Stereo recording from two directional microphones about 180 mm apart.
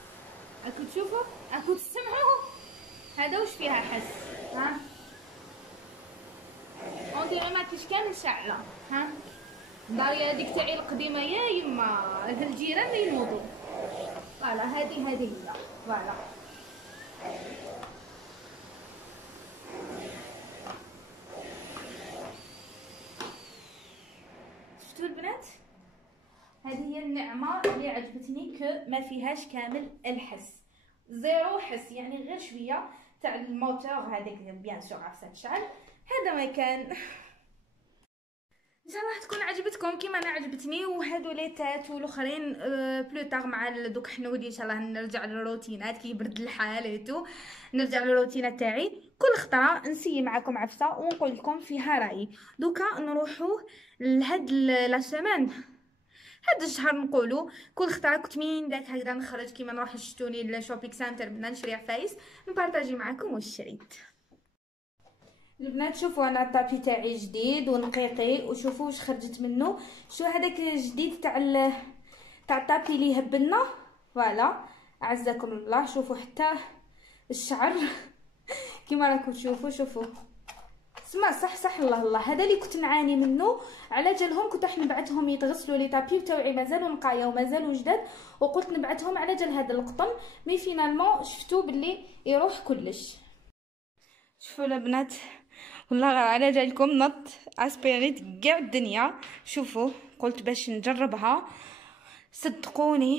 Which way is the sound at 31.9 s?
45° right (ahead or behind).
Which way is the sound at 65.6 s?
20° left (ahead or behind).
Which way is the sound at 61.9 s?
Centre (ahead or behind).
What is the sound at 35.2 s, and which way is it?
A woman's voice, 40° right (ahead or behind).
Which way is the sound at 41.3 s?
5° left (ahead or behind).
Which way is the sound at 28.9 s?
40° right (ahead or behind).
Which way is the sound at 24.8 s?
40° right (ahead or behind).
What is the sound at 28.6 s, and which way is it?
A woman's voice, 25° right (ahead or behind).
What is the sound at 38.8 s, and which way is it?
A woman's voice, centre (ahead or behind).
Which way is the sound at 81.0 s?
20° left (ahead or behind).